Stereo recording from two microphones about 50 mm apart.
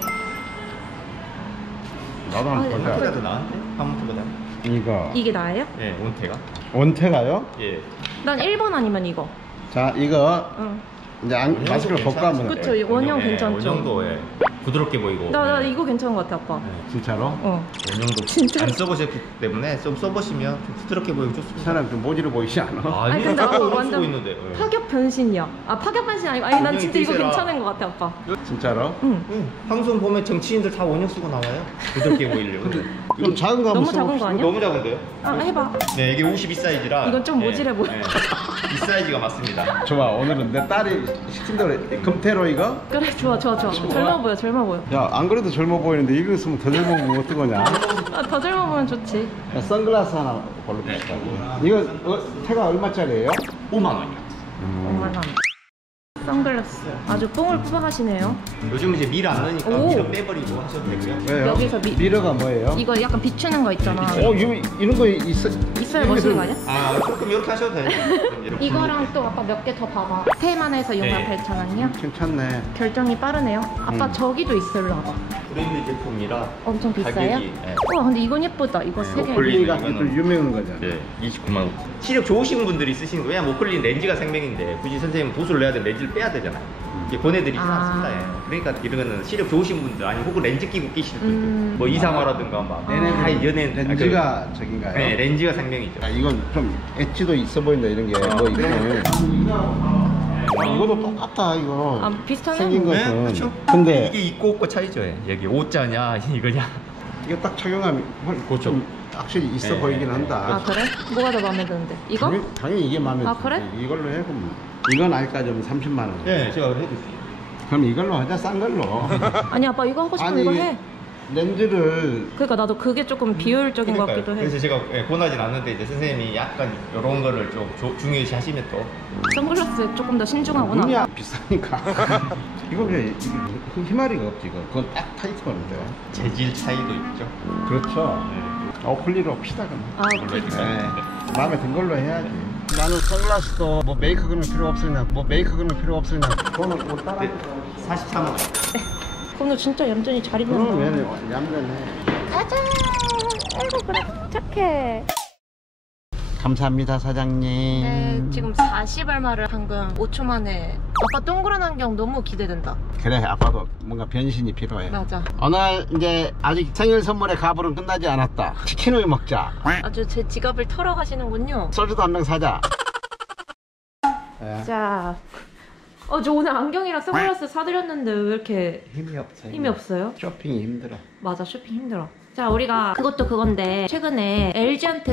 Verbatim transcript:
나도 한번 보자. 원태가 더 나은데? 한문표보다. 이거. 이게 나예요? 예, 원태가. 원태가요? 예. 난 일 번 아니면 이거. 자, 이거. 응. 이제 안, 마스크를 벗고 하면. 그쵸, 예, 원형 예, 괜찮죠. 원형도 예, 부드럽게 보이고. 나, 나 예. 이거 괜찮은 것 같아, 아빠. 예. 진짜로? 어. 원형도 진짜 안 써보셨기 때문에 좀 써보시면 좀 부드럽게 보이고 좋습니다. 사람 좀 모지로 보이지 않아? 아니, 아니 근데 아빠 완전 있는데, 예. 파격 변신이야. 아, 파격 변신 아니, 아니 난 진짜 이거 괜찮은 것 같아, 아빠. 진짜로? 응. 응. 방송 보면 정치인들 다 원형 쓰고 나와요. 부드럽게 보이려고. 좀 작은 거 한번 너무 작은 거 아니야? 너무 작은데요? 아, 해봐. 네, 이게 오십이 사이즈라. 이건 좀 모질해 예, 보여. 예. 이 사이즈가 맞습니다. 좋아, 오늘은 내 딸이 시킨다고 그래. 금태로 이거? 그래, 좋아, 좋아, 좋아. 좋아. 젊어 보여, 젊어 보여. 야, 안 그래도 젊어 보이는데 이거 쓰면 더 젊어 보이면 어떡하냐? 아, 더 젊어 보면 좋지. 야, 선글라스 하나 걸로 비슷하고. 네. 이거 어, 태가 얼마짜리예요? 오만 원이요. 음. 오만 원. 선글라스 아주 뽕을 뽑아가시네요. 요즘 이제 미러 안 넣으니까 오. 미러 빼버리고 하셔도 되고요. 왜요? 여기서 미... 미러가 뭐예요? 이거 약간 비추는 거 있잖아. 네, 어, 이거, 이런 거 있어? 있어야 멋있는 거 아니야? 아, 조금 이렇게 하셔도 돼요. 이거랑 또 아빠 몇 개 더 봐봐. 태만 해서 육만 팔천 원이요? 괜찮네. 결정이 빠르네요. 아빠 음. 저기도 있어, 일로 와봐. 브랜드 제품이라 엄청 비싸요? 가격이, 네. 와, 근데 이건 예쁘다. 이거 세 개. 모클리가 또 유명한 거잖아. 네, 이십구만 원. 시력 좋으신 분들이 쓰시는 거예요. 모클리 렌즈가 생명인데 굳이 선생님 보수를 내야 되면 렌즈를 빼야 되잖아요. 이게 보내드리지 아. 않습니다. 예. 그러니까 이런 거는 시력 좋으신 분들 아니 혹은 렌즈 끼고 끼시는 분들 음. 뭐 이상화라든가 막 아. 연예인 렌즈가 아, 그, 저긴가요? 네, 렌즈가 생명이죠. 아, 이건 좀 엣지도 있어 보인다 이런 게 뭐 있고. 네. 아, 이거도 똑같다 이거. 아, 비슷하네. 생긴 것은. 네, 그렇죠. 근데 이게 있고 없고 차이죠. 예. 여기 오자냐 이거냐. 이거 딱 착용하면 그렇죠. 확실히 있어 네, 보이긴 네, 한다. 아 그래? 뭐가 더 마음에 드는데? 이거? 당연히, 당연히 이게 마음에 아, 드는데 그래? 이걸로 해 그럼. 이건 알까 좀 삼십만 원. 네, 제가 해줄게요. 그럼 이걸로 하자, 싼 걸로. 아니 아빠 이거 하고 싶은 아니, 거 해. 렌즈를. 그러니까 나도 그게 조금 비효율적인 것 같기도 해. 그래서 제가 예, 권하진 않는데 이제 선생님이 약간 이런 거를 좀 조, 중요시 하시면 또. 선글라스 조금 더 신중하구나. 눈이 비싸니까. 이거 그냥 희마리가 없지 이거. 그건 딱 타이트한데. 재질 차이도 있죠. 그렇죠. 네. 어플리로 합시다 그럼. 아, 오케이. 네. 마음에 든 걸로 해야지. 나는 선글라스도 뭐 메이크 그런 거 필요 없으냐 뭐 메이크 그런 거 필요 없으냐 그거는 못 따라. 네. 사십삼만 원. 네. 그럼 너 진짜 얌전히 잘 입는다. 그럼 왜 얌전해. 가자. 아이고 그래 착해. 감사합니다 사장님. 네, 지금 사십 얼마를 방금 오 초 만에. 아빠 동그란 안경 너무 기대된다. 그래 아빠도 뭔가 변신이 필요해. 맞아. 오늘 이제 아직 생일 선물의 가불은 끝나지 않았다. 치킨을 먹자. 아주 제 지갑을 털어 가시는군요. 소주도 한 병 사자. 네. 자, 어, 저 오늘 안경이랑 선글라스 사드렸는데 왜 이렇게 힘이 없어요? 힘이 없어요? 쇼핑이 힘들어. 맞아, 쇼핑 힘들어. 자, 우리가 그것도 그건데 최근에 엘지한테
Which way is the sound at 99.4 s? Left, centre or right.
Left.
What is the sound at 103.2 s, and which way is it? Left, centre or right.
Speech, centre.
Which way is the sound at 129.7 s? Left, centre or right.
Left.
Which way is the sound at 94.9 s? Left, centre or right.
Left.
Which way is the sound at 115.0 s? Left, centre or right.
Centre.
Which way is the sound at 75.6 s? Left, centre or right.
Centre.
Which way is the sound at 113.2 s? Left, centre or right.
Left.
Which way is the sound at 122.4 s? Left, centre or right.
Left.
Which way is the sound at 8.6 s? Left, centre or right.
Left.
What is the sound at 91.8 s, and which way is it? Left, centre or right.
A man's voice, left.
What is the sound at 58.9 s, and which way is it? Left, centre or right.
Speech, left.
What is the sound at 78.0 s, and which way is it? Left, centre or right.
Speech, left.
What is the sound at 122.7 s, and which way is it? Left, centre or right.
Speech, left.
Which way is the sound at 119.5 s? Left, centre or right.
Left.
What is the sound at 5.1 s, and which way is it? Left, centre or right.
Speech, left.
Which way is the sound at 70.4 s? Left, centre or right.
Left.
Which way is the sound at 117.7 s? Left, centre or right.
Centre.